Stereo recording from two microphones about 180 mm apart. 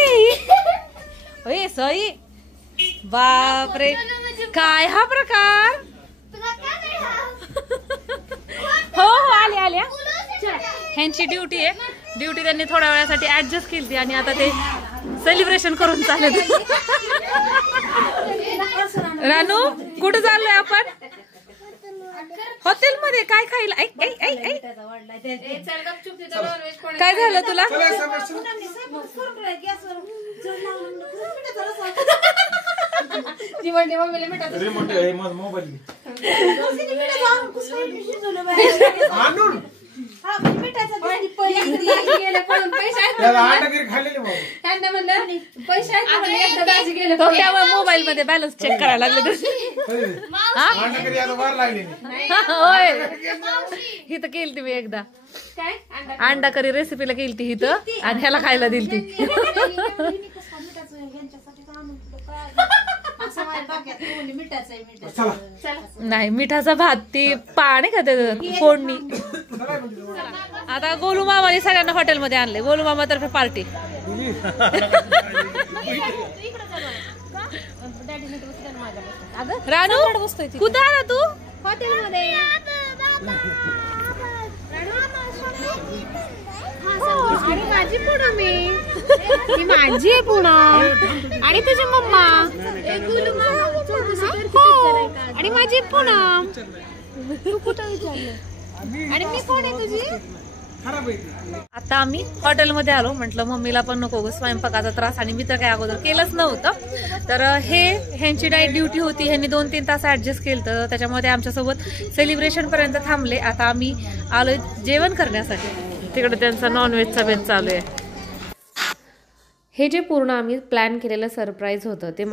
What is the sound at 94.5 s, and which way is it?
A child's voice, 45° right (ahead or behind).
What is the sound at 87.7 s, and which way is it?
Speech, 80° right.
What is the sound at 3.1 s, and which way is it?
Speech, 15° right (ahead or behind).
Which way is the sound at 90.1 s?
45° right (ahead or behind).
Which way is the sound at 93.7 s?
5° right (ahead or behind).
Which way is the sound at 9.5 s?
20° right (ahead or behind).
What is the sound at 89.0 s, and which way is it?
A child's voice, 20° right (ahead or behind).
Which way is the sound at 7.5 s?
5° right (ahead or behind).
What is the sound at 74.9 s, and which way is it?
Snicker, 5° right (ahead or behind).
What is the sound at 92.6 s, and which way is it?
Speech, 60° right (ahead or behind).